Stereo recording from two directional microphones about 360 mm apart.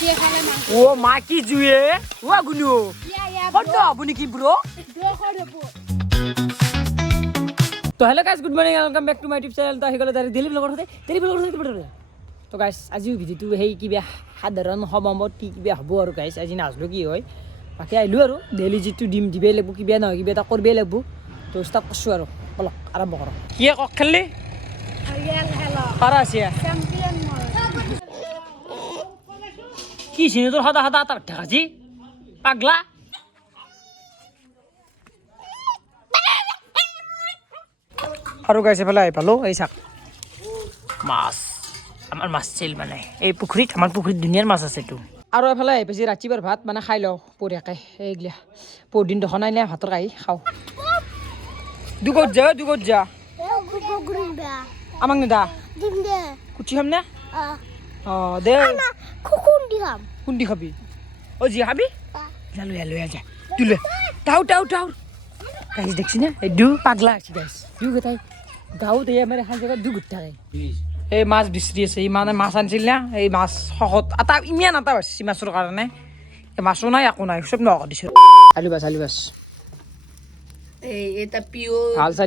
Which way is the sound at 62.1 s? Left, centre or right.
Centre.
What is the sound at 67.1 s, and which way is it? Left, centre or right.
Speech, right.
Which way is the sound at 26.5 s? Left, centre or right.
Right.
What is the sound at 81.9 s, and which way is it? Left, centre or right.
Speech, centre.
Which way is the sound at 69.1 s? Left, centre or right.
Right.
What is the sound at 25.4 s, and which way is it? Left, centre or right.
Speech, right.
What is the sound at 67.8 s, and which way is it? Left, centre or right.
Speech, centre.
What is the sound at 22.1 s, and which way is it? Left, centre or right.
Speech, centre.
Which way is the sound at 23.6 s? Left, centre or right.
Centre.